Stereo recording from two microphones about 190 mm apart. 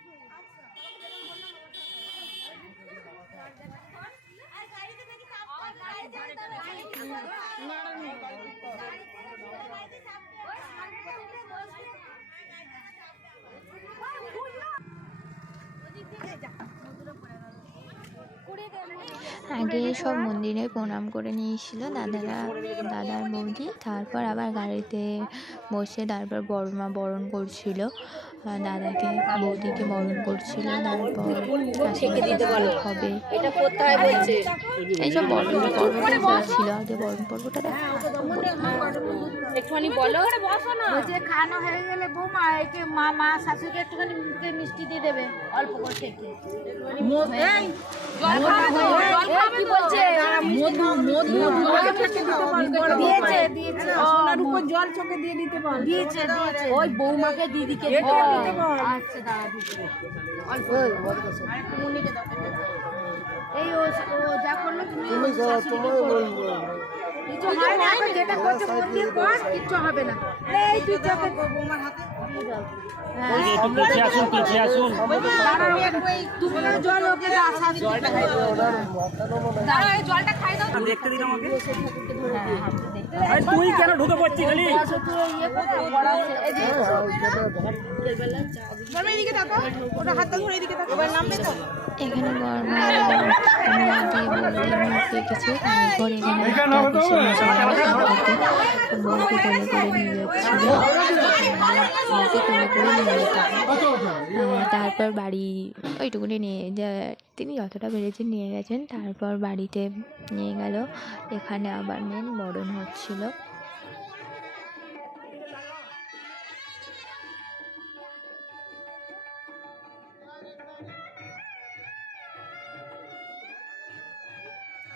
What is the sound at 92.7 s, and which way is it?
Speech, 5° right (ahead or behind).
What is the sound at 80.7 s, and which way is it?
Speech, 20° right (ahead or behind).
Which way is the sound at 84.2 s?
40° right (ahead or behind).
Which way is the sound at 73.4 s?
30° right (ahead or behind).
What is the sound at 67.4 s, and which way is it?
Speech, 10° right (ahead or behind).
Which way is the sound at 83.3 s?
20° right (ahead or behind).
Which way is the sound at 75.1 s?
Centre (ahead or behind).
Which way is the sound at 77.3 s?
Centre (ahead or behind).